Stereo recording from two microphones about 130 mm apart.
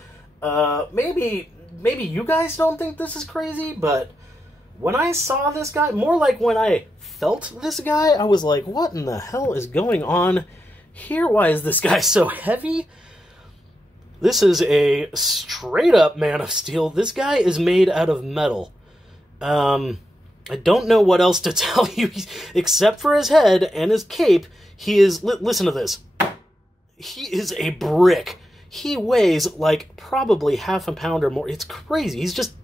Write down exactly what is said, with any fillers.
Uh, maybe, maybe you guys don't think this is crazy, but when I saw this guy, more like when I felt this guy, I was like, what in the hell is going on here? Why is this guy so heavy? This is a straight-up Man of Steel. This guy is made out of metal. Um, I don't know what else to tell you, except for his head and his cape. He is, li listen to this. He is a brick. He weighs like probably half a pound or more. It's crazy. He's just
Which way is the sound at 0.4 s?
15° left (ahead or behind).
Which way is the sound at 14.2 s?
Centre (ahead or behind).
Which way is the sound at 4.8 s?
20° right (ahead or behind).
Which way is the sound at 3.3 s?
10° right (ahead or behind).